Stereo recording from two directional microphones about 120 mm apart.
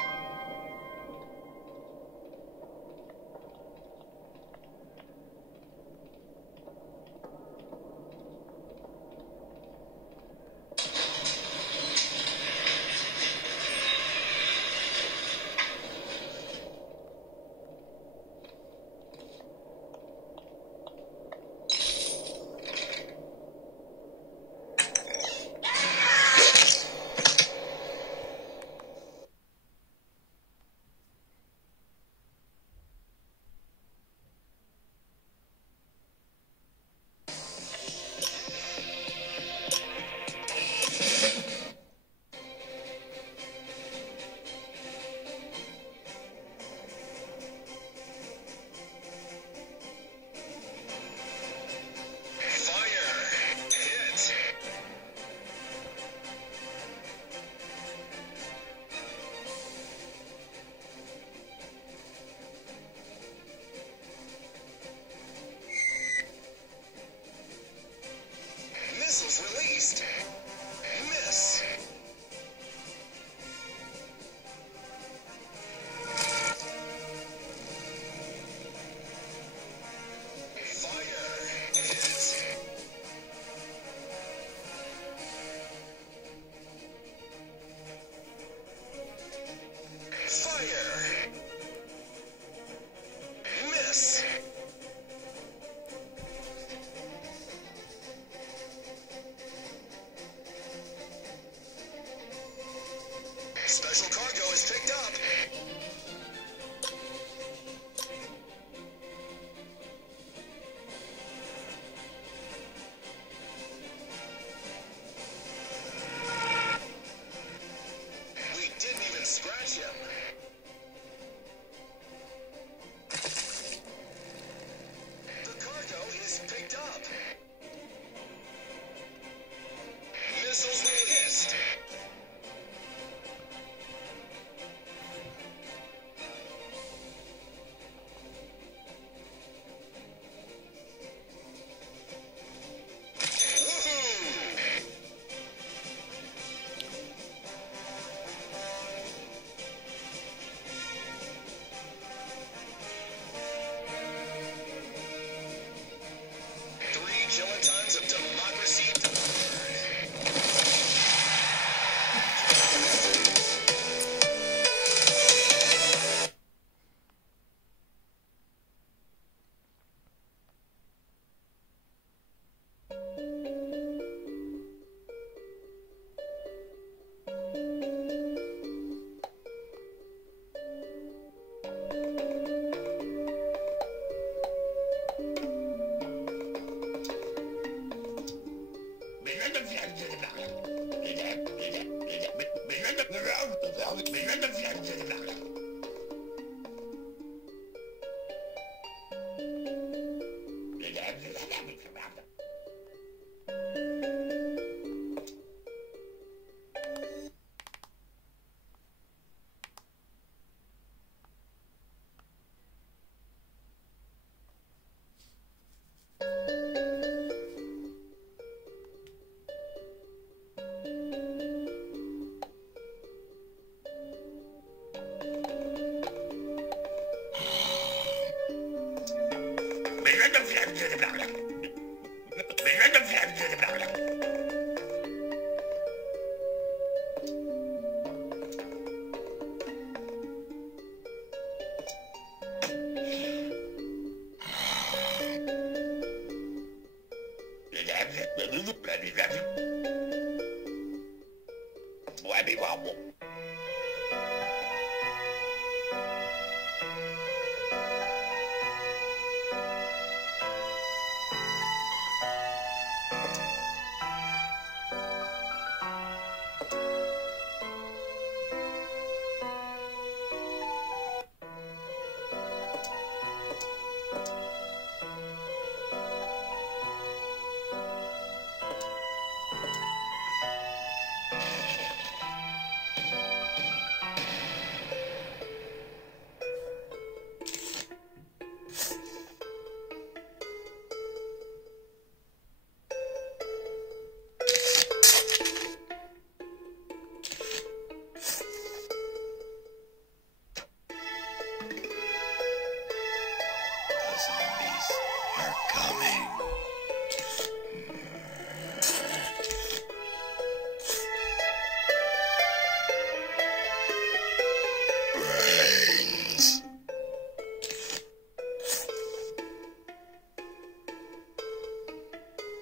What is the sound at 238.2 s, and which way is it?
Music, 25° left (ahead or behind).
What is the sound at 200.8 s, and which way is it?
Rub, 25° left (ahead or behind).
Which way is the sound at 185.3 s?
25° left (ahead or behind).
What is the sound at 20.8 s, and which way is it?
Coin, 30° left (ahead or behind).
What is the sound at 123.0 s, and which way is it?
Music, 20° left (ahead or behind).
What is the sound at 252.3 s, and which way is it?
Music, 25° left (ahead or behind).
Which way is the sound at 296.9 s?
45° left (ahead or behind).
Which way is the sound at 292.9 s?
30° left (ahead or behind).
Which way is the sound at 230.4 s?
25° left (ahead or behind).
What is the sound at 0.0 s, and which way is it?
Tubular bells, 30° left (ahead or behind).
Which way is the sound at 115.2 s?
25° left (ahead or behind).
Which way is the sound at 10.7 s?
35° left (ahead or behind).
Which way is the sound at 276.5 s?
35° left (ahead or behind).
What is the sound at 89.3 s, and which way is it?
Music, 25° left (ahead or behind).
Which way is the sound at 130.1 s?
20° left (ahead or behind).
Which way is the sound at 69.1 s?
25° left (ahead or behind).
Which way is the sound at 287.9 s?
25° left (ahead or behind).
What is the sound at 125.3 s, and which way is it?
Music, 20° left (ahead or behind).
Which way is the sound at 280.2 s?
25° left (ahead or behind).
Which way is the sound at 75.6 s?
25° left (ahead or behind).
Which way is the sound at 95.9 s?
25° left (ahead or behind).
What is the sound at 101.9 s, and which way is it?
Music, 25° left (ahead or behind).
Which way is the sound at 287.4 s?
45° left (ahead or behind).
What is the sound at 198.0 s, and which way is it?
Music, 25° left (ahead or behind).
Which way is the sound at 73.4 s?
25° left (ahead or behind).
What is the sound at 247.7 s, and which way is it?
Music, 25° left (ahead or behind).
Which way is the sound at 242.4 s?
25° left (ahead or behind).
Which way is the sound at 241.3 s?
35° left (ahead or behind).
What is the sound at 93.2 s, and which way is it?
Music, 20° left (ahead or behind).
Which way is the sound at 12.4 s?
25° left (ahead or behind).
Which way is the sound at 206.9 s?
25° left (ahead or behind).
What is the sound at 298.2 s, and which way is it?
Music, 30° left (ahead or behind).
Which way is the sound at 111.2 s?
20° left (ahead or behind).